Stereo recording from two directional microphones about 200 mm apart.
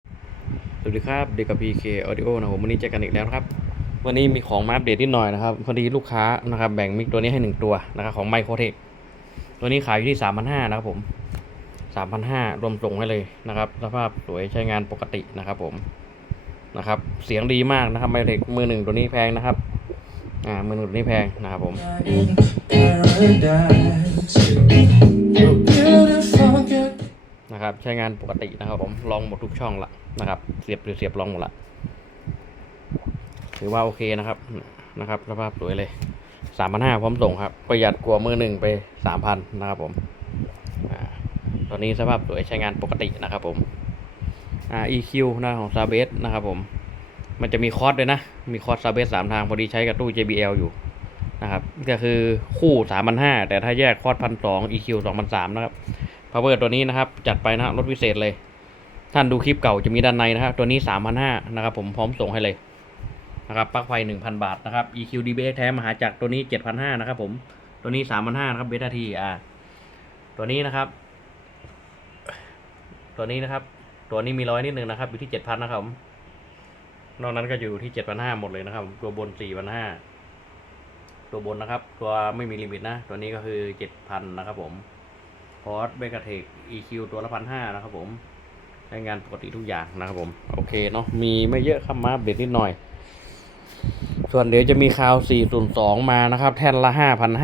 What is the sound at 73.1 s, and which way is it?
Speech, 5° left (ahead or behind).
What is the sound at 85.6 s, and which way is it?
Speech, 5° left (ahead or behind).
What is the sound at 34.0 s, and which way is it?
Speech, 5° left (ahead or behind).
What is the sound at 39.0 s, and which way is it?
Speech, 15° right (ahead or behind).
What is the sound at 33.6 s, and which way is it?
Speech, 15° right (ahead or behind).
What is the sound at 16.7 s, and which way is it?
Speech, centre (ahead or behind).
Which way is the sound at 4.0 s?
25° right (ahead or behind).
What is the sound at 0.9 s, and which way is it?
Speech, centre (ahead or behind).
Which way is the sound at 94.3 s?
20° right (ahead or behind).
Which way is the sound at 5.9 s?
20° right (ahead or behind).